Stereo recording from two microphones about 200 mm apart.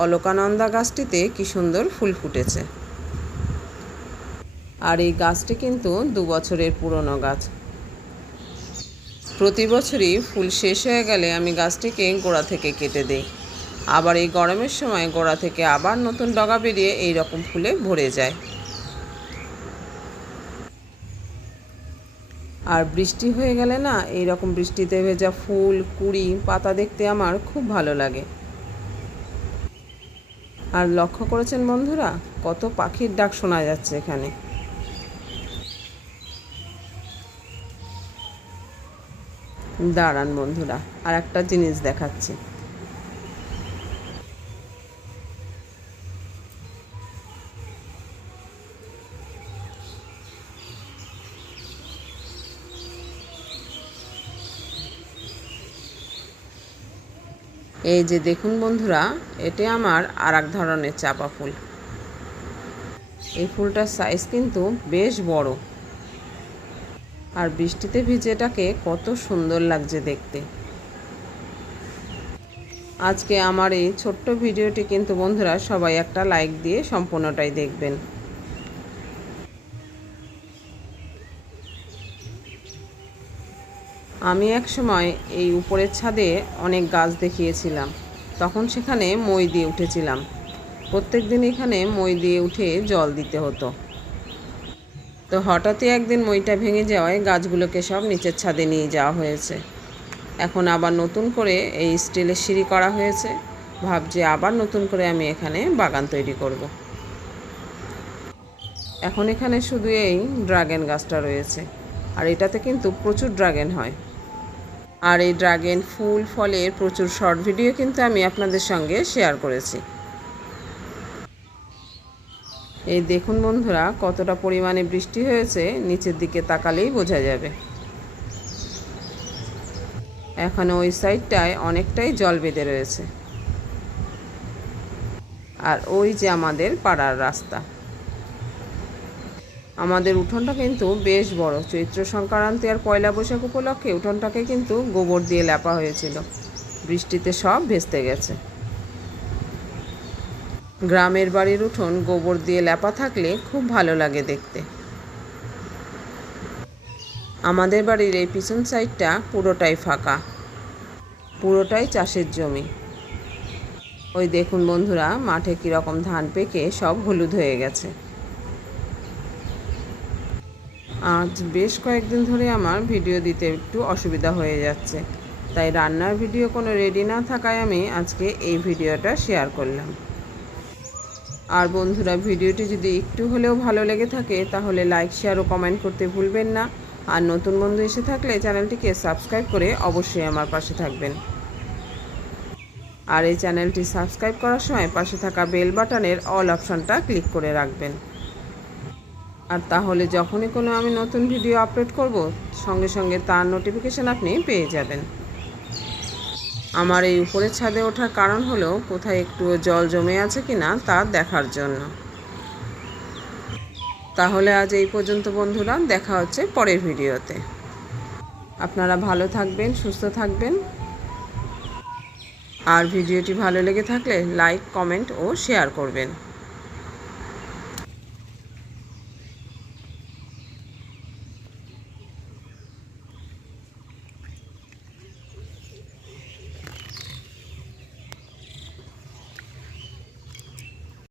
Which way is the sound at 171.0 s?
15° left (ahead or behind).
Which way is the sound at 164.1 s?
5° left (ahead or behind).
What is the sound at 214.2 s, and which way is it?
Speech, centre (ahead or behind).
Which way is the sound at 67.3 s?
5° left (ahead or behind).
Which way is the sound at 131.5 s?
5° left (ahead or behind).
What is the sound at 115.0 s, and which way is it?
Speech, centre (ahead or behind).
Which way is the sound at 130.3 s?
10° left (ahead or behind).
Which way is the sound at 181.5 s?
10° left (ahead or behind).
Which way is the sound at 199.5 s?
10° left (ahead or behind).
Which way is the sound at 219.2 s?
5° left (ahead or behind).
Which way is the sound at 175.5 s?
10° left (ahead or behind).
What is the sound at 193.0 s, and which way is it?
Speech, 10° left (ahead or behind).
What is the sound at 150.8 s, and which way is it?
Speech, centre (ahead or behind).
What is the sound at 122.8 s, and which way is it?
Speech, 10° left (ahead or behind).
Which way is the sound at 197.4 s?
10° left (ahead or behind).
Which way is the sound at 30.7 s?
10° left (ahead or behind).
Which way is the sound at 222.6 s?
Centre (ahead or behind).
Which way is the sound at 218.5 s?
10° left (ahead or behind).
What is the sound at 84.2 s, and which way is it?
A woman's voice, 5° left (ahead or behind).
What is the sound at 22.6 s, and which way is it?
A woman's voice, 15° left (ahead or behind).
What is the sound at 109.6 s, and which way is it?
Speech, 5° left (ahead or behind).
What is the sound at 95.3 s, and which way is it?
Speech, centre (ahead or behind).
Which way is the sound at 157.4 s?
Centre (ahead or behind).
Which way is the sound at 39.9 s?
10° left (ahead or behind).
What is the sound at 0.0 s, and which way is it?
Speech, centre (ahead or behind).